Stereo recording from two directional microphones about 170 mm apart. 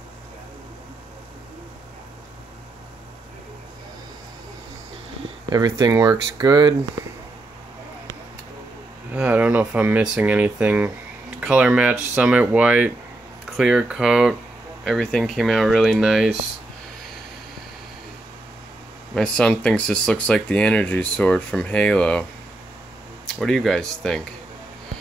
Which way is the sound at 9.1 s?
10° right (ahead or behind).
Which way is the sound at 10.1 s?
10° right (ahead or behind).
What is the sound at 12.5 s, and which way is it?
Speech, 10° right (ahead or behind).